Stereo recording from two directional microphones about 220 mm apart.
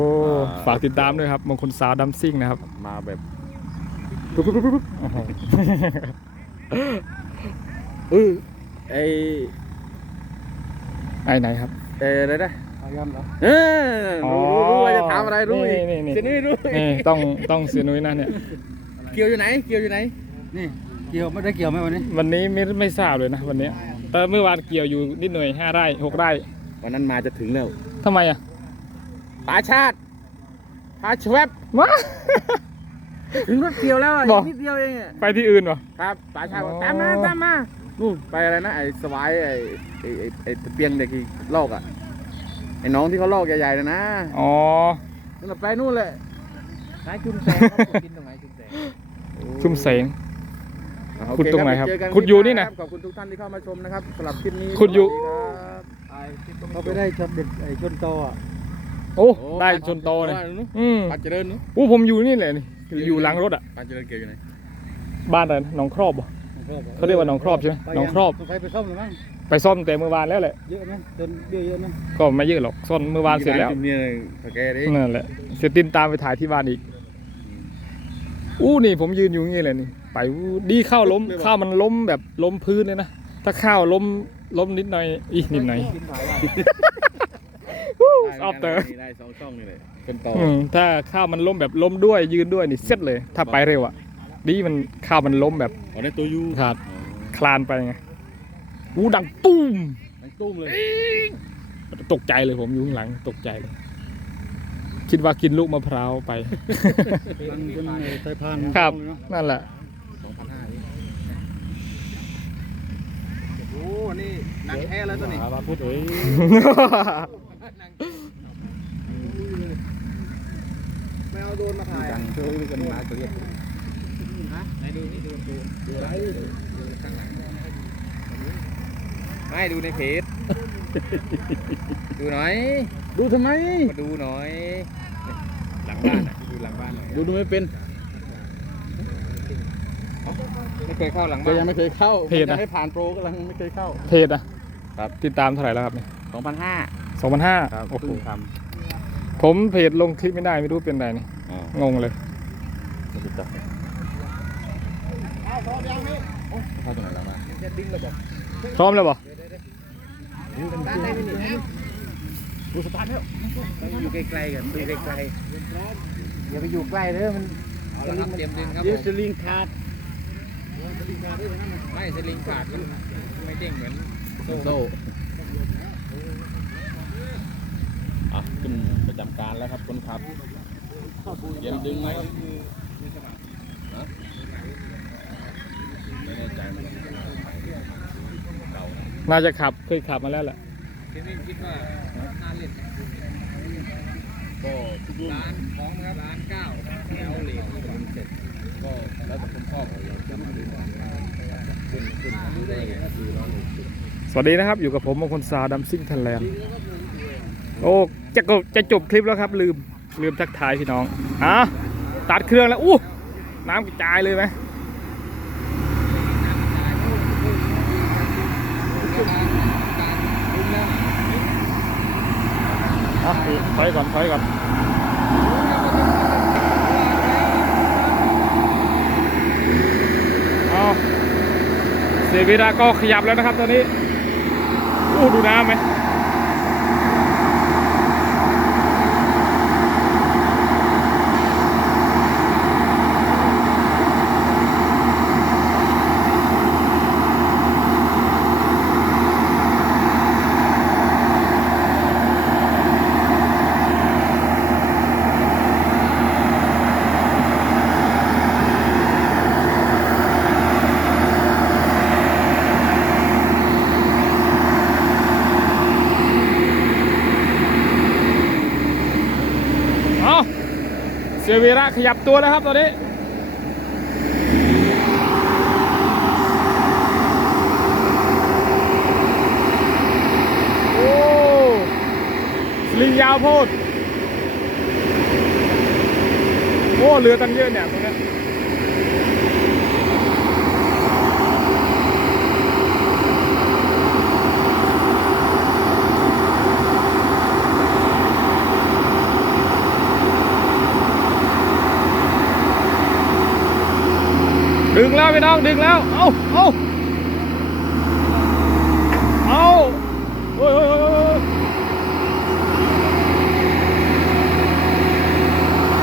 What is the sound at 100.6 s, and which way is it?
Speech, 15° left (ahead or behind).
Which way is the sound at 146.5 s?
20° left (ahead or behind).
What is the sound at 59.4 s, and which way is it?
Speech, 20° left (ahead or behind).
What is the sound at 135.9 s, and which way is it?
Vehicle, 40° left (ahead or behind).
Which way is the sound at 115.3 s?
35° left (ahead or behind).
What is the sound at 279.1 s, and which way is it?
Vehicle, 35° right (ahead or behind).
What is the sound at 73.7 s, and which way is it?
Speech, 50° left (ahead or behind).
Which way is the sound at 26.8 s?
40° left (ahead or behind).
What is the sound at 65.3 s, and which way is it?
Speech, 10° right (ahead or behind).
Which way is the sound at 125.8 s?
50° left (ahead or behind).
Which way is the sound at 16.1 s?
45° left (ahead or behind).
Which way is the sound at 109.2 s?
15° left (ahead or behind).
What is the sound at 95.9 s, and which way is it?
Speech, 35° left (ahead or behind).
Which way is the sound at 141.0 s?
45° left (ahead or behind).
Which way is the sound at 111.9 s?
30° left (ahead or behind).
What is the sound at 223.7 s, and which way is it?
Speech, 20° right (ahead or behind).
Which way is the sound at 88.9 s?
35° left (ahead or behind).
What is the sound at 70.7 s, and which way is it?
Speech, 35° right (ahead or behind).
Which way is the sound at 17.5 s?
40° left (ahead or behind).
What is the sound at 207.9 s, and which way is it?
Speech, 10° left (ahead or behind).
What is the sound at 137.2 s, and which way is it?
Speech, 50° left (ahead or behind).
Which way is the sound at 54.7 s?
5° left (ahead or behind).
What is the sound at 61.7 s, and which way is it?
Speech, 5° left (ahead or behind).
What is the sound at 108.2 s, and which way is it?
Speech, 40° right (ahead or behind).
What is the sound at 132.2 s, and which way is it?
Speech, 50° left (ahead or behind).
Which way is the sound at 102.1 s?
25° left (ahead or behind).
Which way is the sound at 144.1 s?
20° left (ahead or behind).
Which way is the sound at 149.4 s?
5° left (ahead or behind).